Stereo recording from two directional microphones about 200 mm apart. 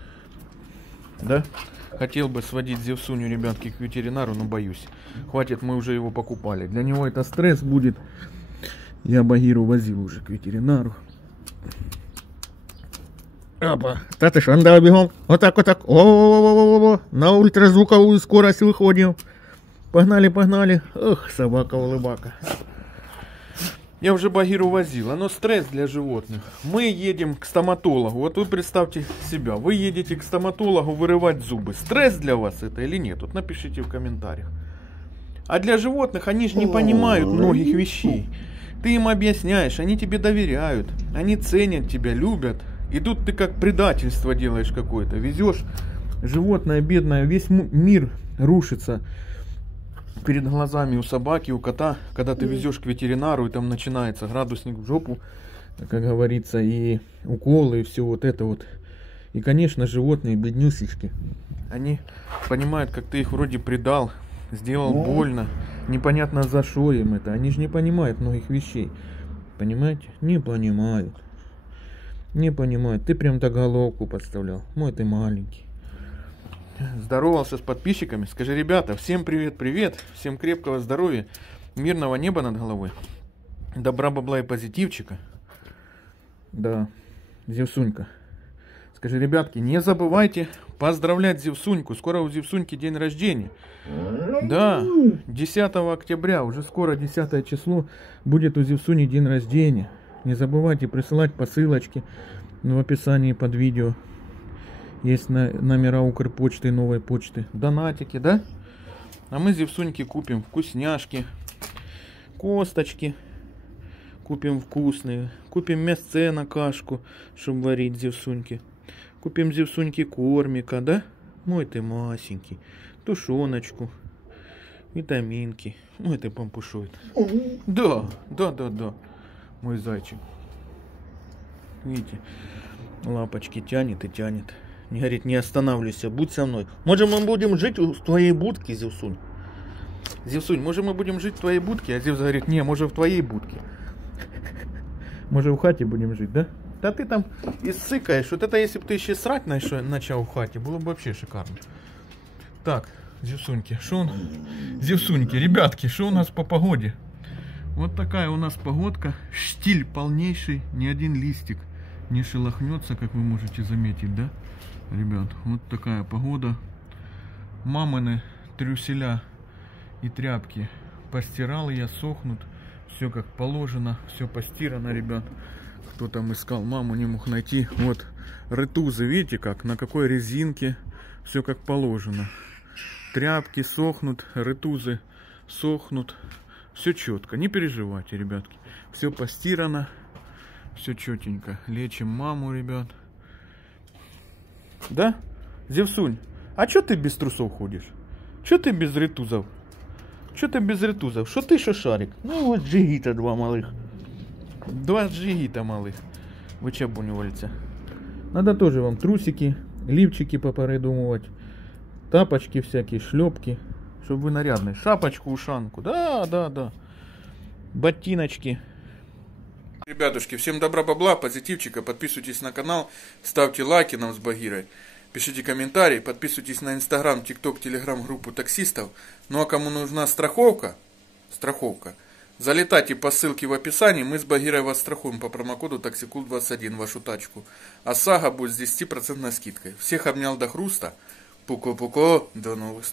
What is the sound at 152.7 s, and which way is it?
Speech, 5° right (ahead or behind).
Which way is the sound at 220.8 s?
Centre (ahead or behind).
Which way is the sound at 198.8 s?
5° right (ahead or behind).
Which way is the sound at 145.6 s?
15° left (ahead or behind).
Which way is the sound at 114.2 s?
5° right (ahead or behind).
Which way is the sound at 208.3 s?
20° left (ahead or behind).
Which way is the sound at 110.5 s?
Centre (ahead or behind).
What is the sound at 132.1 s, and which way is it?
Speech, 5° right (ahead or behind).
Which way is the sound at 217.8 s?
Centre (ahead or behind).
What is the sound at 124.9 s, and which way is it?
Speech, 10° right (ahead or behind).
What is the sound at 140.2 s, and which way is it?
Speech, centre (ahead or behind).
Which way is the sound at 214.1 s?
15° left (ahead or behind).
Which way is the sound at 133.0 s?
5° right (ahead or behind).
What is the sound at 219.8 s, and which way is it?
Speech, centre (ahead or behind).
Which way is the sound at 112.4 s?
Centre (ahead or behind).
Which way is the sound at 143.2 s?
10° left (ahead or behind).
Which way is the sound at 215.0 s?
Centre (ahead or behind).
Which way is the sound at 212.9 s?
25° left (ahead or behind).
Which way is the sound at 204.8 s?
Centre (ahead or behind).